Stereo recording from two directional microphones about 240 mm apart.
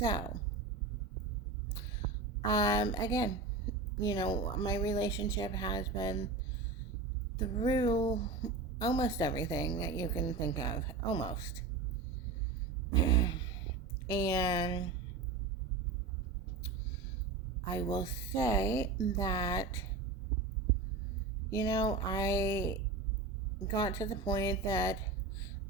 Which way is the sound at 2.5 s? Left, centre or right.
Centre.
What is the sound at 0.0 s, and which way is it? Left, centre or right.
A woman's voice, centre.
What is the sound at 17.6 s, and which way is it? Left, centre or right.
Speech, centre.